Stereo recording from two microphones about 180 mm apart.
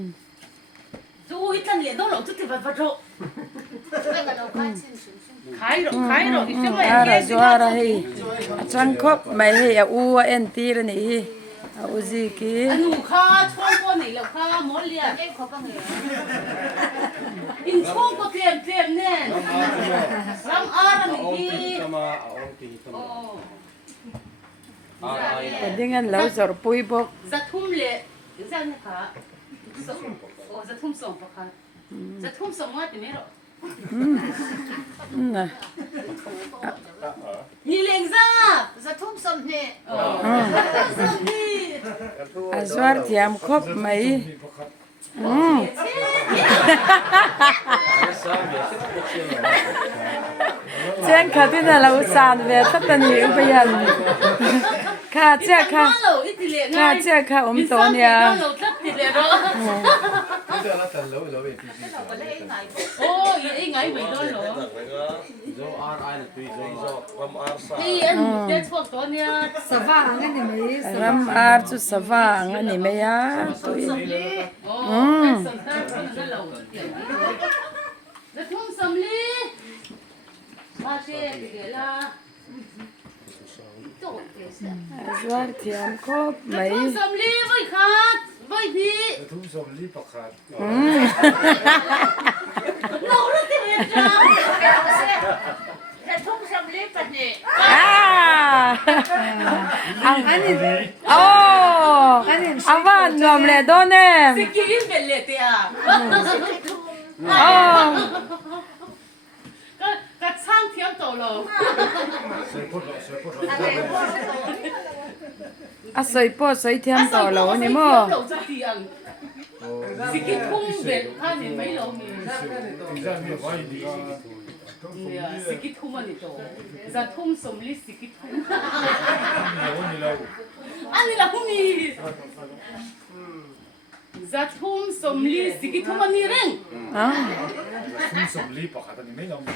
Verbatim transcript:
就一张脸都老是对吧？不着。Kairo, Kairo, itu mah. Ada juara hi. Cangkop mai hi, u en ti le ni hi. Uziki. Anu kha chong ko nei lo kha mo lia. Em kho pa nge. In chong ko tem tem ne. Ram ara ni hi. Oh. Dengan lau zor pui bok. Zathum le, zan kha. Oh, zathum song pa kha. Zathum song ma ti me ro. Nè. Nhìn lên ra, ra thum sầm nè. Azwar tiam khop mấy. Ừ. Chen khát thế nào là sàn về tất cả những bây giờ. Khát chưa khát. Khát chưa khát ôm tổ nha. Ô, vậy ngay vậy đó lỗ. Ram ar chu savang ani me ya tui. Um. Đã thum samli. Ba che ke la. Azwar thiam khop mai. Thum samli voi khat, voi thi. Thum samli pakhat. Um. Lâu lắm thế ra. Thum samli patne. À. Ang ani. Oh. Avan nom le do ne. Sikin belle te a. Oh. Ka sang thiam to lo. A soi po soi thiam to lo ni mo. Sikin thum bel kha ni mai lo ni. Yeah, sikit thum ani to. Za thum somli sikit thum. Ani la humi. Za thum somli sikit thum ani reng. Ah. Thum somli pakhat ani mai lo.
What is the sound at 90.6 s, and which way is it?
A woman's voice, centre (ahead or behind).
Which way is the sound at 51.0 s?
10° left (ahead or behind).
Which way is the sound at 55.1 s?
10° left (ahead or behind).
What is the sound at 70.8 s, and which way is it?
A woman's voice, centre (ahead or behind).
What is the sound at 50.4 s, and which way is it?
Chuckle, 5° left (ahead or behind).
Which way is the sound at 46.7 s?
Centre (ahead or behind).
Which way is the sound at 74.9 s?
5° right (ahead or behind).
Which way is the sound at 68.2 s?
Centre (ahead or behind).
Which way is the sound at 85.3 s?
Centre (ahead or behind).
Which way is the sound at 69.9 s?
75° left (ahead or behind).